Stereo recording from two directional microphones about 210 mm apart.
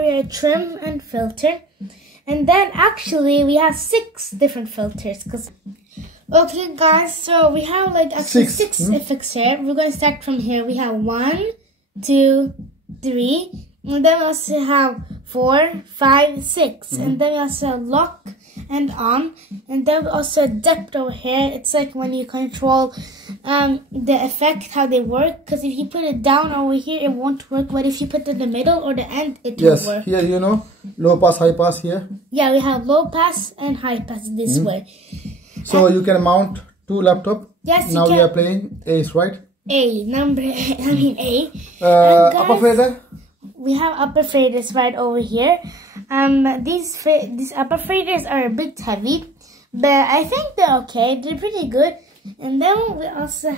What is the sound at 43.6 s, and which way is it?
A woman's voice, 30° right (ahead or behind).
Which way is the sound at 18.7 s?
30° right (ahead or behind).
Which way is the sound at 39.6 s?
35° right (ahead or behind).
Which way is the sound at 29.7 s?
10° left (ahead or behind).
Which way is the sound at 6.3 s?
30° right (ahead or behind).